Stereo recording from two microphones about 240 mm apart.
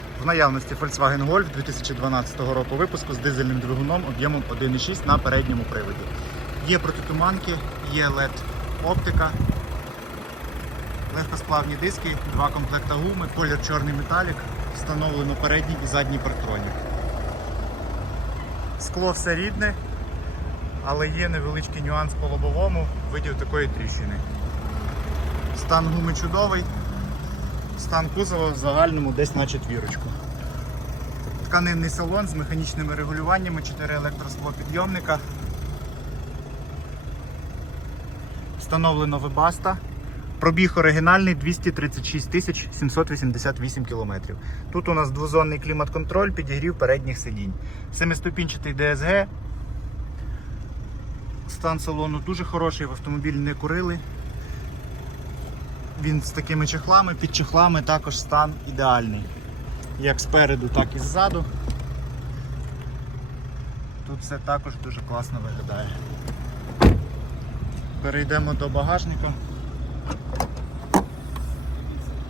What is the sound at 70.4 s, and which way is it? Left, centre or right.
Vehicle, centre.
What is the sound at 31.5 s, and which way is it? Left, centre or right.
A man's voice, centre.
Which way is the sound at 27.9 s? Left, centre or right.
Centre.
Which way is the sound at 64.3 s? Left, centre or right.
Centre.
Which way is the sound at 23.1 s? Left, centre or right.
Centre.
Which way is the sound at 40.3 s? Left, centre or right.
Centre.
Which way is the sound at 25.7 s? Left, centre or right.
Centre.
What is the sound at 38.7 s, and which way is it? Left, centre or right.
A man's voice, right.